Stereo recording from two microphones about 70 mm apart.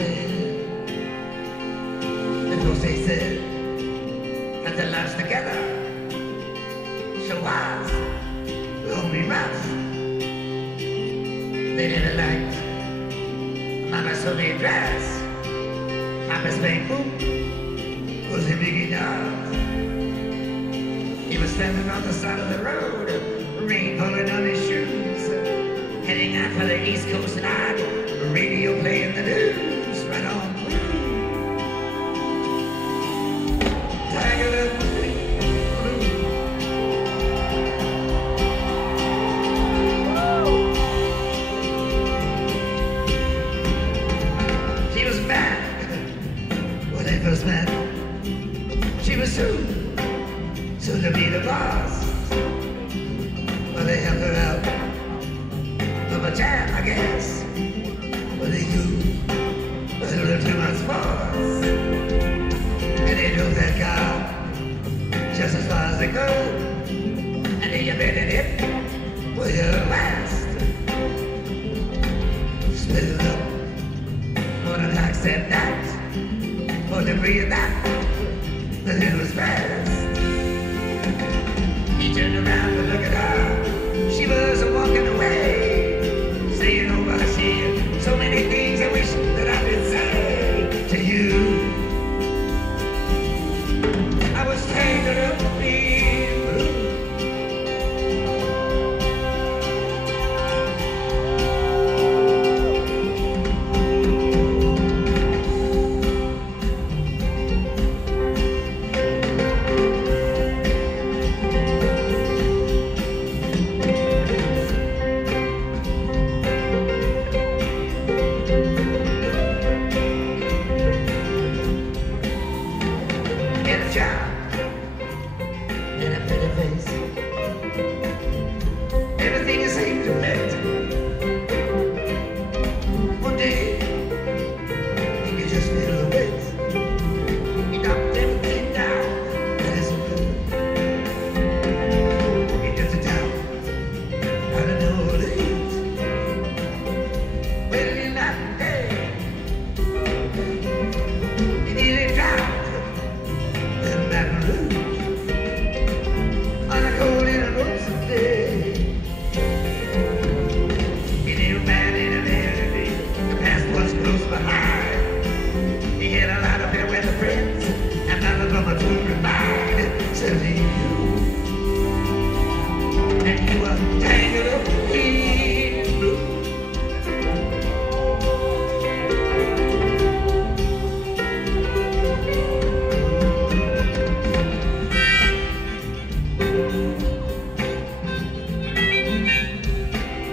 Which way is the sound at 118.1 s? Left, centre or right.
Centre.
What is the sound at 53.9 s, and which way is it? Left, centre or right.
Music, centre.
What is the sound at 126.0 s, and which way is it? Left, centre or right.
Music, centre.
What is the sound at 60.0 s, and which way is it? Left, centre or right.
Music, centre.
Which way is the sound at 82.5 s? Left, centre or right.
Centre.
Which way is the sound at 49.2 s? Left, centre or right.
Centre.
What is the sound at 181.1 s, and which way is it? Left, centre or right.
Music, centre.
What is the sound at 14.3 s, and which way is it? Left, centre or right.
Speech, left.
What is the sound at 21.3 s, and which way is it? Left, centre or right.
Music, centre.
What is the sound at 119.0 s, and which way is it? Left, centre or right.
Music, centre.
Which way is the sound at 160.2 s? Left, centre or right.
Centre.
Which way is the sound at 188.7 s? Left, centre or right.
Centre.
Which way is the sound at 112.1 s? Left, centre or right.
Centre.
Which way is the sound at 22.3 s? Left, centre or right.
Centre.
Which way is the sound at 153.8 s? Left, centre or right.
Centre.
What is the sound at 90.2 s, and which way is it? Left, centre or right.
Music, centre.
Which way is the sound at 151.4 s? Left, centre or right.
Centre.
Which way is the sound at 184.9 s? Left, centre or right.
Centre.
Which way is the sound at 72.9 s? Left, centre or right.
Centre.